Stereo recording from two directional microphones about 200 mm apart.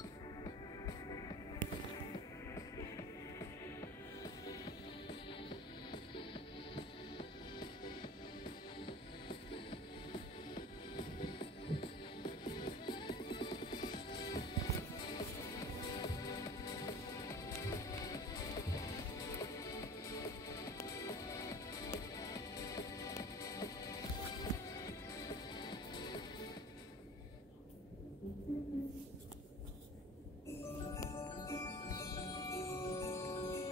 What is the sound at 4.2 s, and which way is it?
Music, 15° left (ahead or behind).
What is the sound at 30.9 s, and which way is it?
Music, 15° left (ahead or behind).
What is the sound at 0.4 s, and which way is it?
Music, 20° left (ahead or behind).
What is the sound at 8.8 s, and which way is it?
Music, 25° left (ahead or behind).